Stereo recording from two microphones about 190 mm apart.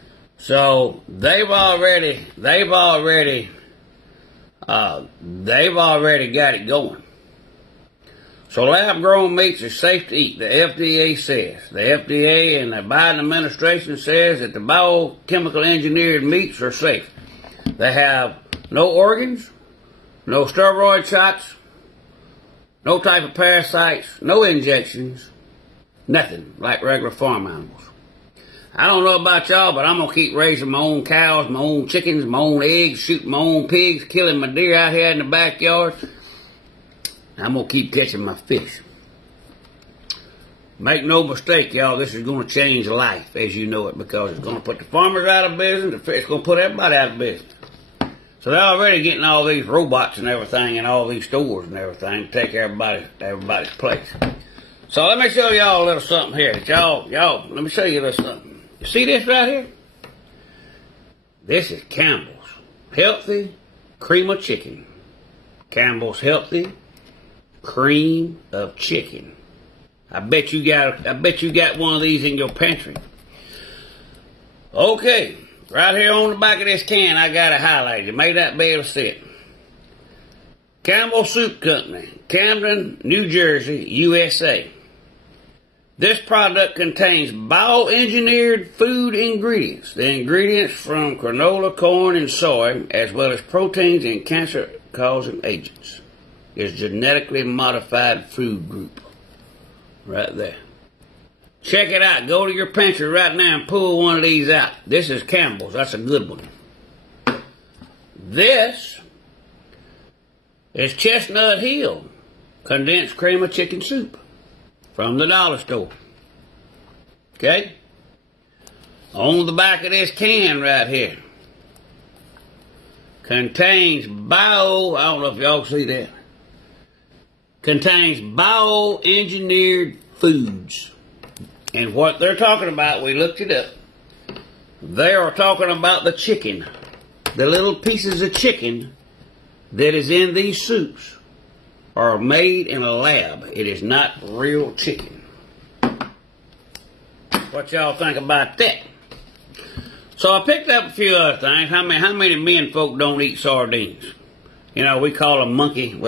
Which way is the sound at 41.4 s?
15° right (ahead or behind).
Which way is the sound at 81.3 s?
15° right (ahead or behind).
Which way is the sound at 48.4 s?
15° right (ahead or behind).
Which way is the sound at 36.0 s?
15° right (ahead or behind).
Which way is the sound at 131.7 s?
15° right (ahead or behind).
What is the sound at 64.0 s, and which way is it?
Speech, 15° right (ahead or behind).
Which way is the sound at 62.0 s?
15° right (ahead or behind).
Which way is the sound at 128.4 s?
20° right (ahead or behind).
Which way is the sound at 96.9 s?
15° right (ahead or behind).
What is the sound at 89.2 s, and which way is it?
Speech, 15° right (ahead or behind).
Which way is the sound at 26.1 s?
15° right (ahead or behind).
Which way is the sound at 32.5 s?
15° right (ahead or behind).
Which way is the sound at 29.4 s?
15° right (ahead or behind).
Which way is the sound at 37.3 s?
15° right (ahead or behind).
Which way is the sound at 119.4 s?
15° right (ahead or behind).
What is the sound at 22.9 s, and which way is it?
A man's voice, 15° right (ahead or behind).